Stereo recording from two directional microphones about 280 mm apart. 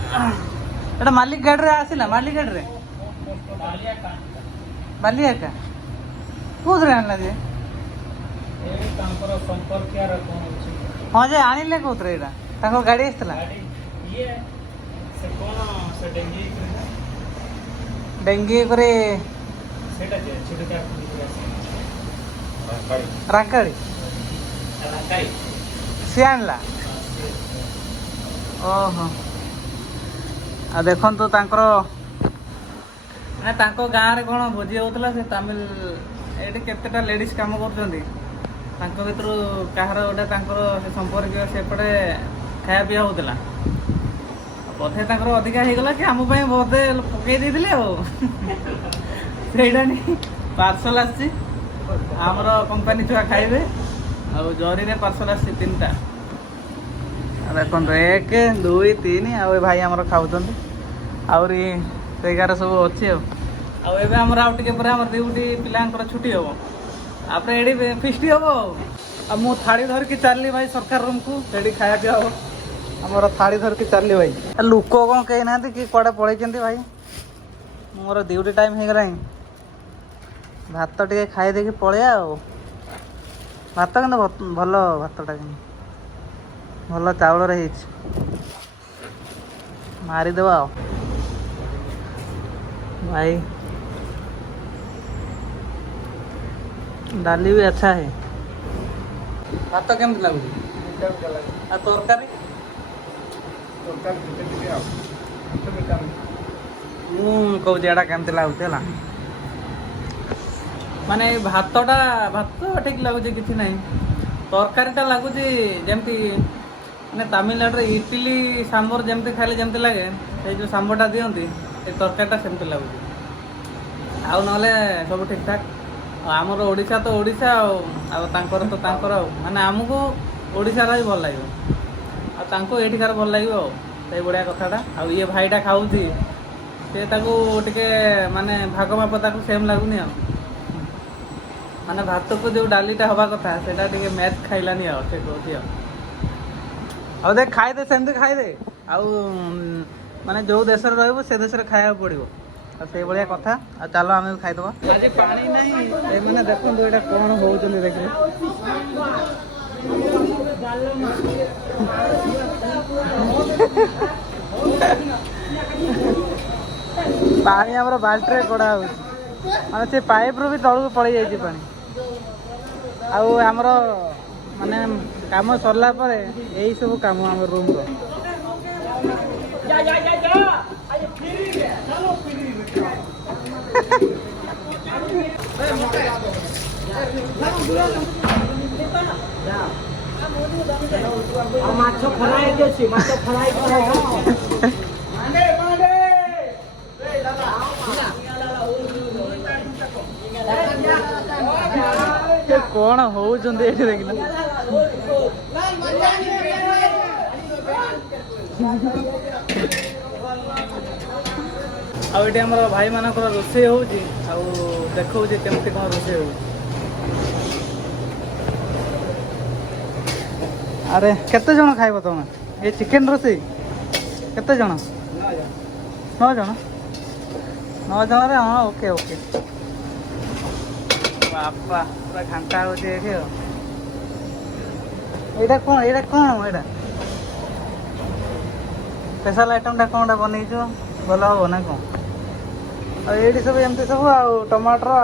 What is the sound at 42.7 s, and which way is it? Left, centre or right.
Speech, centre.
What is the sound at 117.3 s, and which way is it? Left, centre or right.
Speech, centre.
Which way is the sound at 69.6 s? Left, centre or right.
Centre.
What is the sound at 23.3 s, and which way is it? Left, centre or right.
Speech, centre.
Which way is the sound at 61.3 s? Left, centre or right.
Centre.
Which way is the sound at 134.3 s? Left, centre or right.
Centre.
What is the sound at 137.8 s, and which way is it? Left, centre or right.
Speech, centre.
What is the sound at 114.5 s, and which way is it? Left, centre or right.
Speech, centre.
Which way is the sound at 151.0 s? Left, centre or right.
Centre.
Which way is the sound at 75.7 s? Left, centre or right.
Centre.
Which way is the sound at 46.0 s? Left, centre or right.
Centre.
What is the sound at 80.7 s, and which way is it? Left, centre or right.
Speech, centre.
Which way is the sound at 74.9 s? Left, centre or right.
Centre.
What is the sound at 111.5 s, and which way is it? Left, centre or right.
Speech, centre.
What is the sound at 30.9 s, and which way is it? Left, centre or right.
Speech, centre.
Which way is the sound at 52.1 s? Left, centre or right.
Centre.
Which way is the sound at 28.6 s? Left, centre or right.
Centre.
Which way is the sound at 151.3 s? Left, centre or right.
Right.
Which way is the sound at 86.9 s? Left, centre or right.
Centre.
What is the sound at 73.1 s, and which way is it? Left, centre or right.
Speech, centre.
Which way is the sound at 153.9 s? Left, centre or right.
Centre.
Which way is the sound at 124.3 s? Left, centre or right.
Centre.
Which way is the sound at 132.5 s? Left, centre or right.
Centre.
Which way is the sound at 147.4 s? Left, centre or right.
Centre.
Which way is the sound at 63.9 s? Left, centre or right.
Left.